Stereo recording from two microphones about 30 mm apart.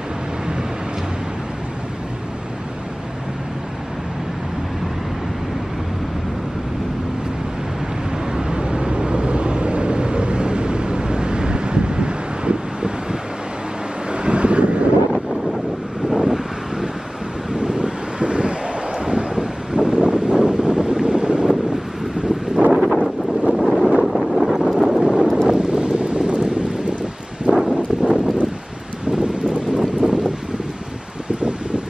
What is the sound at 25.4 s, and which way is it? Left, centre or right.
Wind noise, right.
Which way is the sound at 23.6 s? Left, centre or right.
Centre.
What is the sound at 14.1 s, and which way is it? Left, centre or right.
Wind noise, right.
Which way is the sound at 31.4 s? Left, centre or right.
Right.